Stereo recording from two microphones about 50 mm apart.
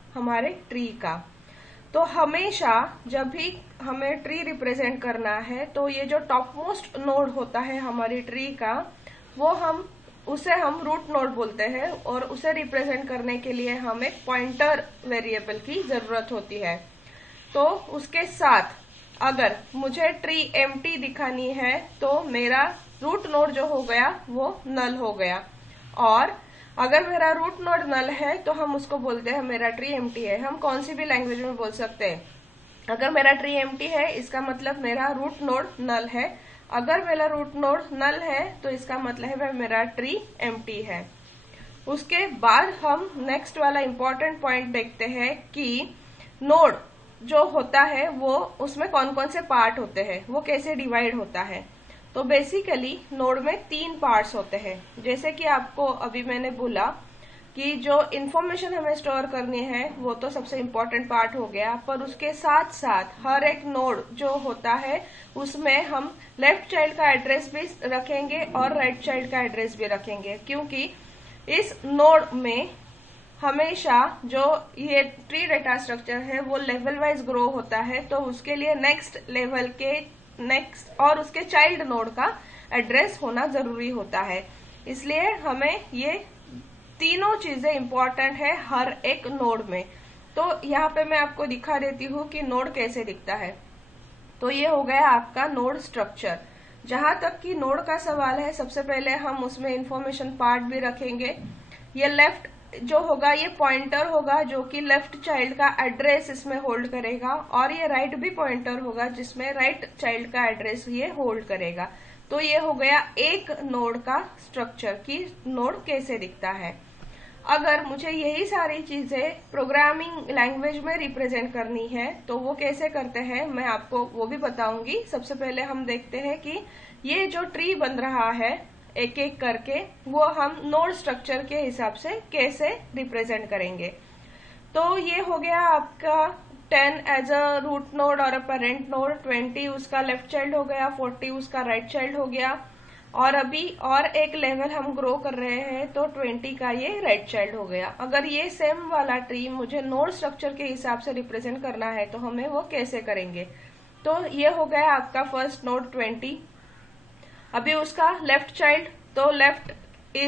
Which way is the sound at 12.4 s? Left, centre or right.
Centre.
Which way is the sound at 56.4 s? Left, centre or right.
Right.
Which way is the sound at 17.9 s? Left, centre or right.
Centre.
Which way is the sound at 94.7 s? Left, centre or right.
Centre.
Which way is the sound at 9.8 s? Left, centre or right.
Right.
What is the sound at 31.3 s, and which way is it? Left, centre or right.
Speech, right.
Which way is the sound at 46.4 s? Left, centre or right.
Centre.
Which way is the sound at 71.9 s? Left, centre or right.
Centre.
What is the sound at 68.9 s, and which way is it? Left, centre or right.
A woman's voice, right.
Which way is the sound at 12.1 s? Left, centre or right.
Right.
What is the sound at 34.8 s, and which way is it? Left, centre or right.
A woman's voice, centre.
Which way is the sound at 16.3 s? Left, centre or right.
Centre.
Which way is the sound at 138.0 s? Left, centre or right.
Centre.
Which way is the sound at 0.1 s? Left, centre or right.
Centre.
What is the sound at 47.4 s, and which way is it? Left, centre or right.
A woman's voice, right.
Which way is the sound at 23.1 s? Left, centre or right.
Centre.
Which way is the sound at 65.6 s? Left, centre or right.
Right.